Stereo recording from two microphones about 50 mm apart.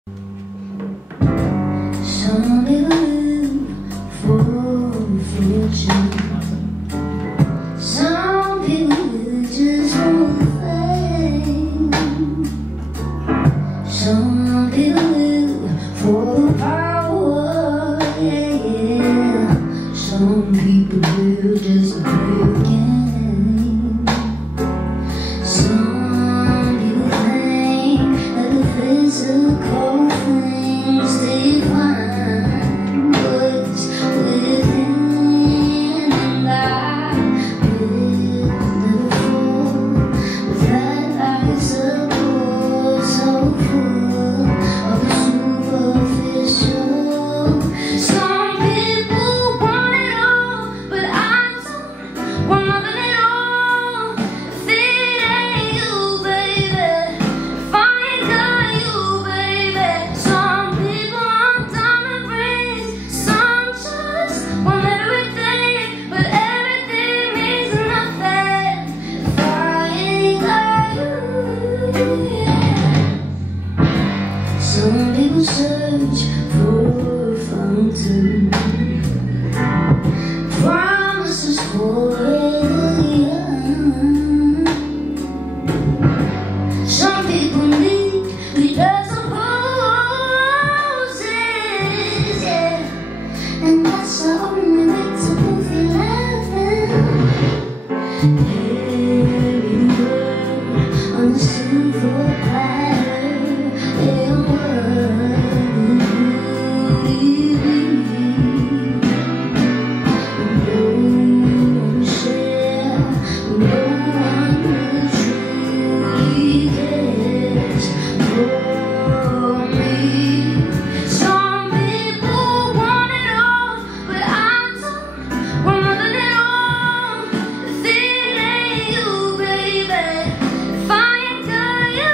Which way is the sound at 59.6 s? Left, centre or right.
Right.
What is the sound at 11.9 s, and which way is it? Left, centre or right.
Music, right.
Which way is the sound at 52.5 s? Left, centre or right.
Right.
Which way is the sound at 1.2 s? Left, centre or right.
Right.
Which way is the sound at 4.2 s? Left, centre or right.
Right.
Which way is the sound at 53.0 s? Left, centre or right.
Right.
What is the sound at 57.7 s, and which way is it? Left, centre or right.
Music, centre.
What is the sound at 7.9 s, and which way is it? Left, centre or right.
Music, right.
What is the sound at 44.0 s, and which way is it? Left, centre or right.
Music, right.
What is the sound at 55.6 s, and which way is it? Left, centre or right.
Music, right.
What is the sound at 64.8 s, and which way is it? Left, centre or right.
Music, right.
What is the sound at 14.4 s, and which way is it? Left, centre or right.
Music, right.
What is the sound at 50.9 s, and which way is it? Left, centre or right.
Music, right.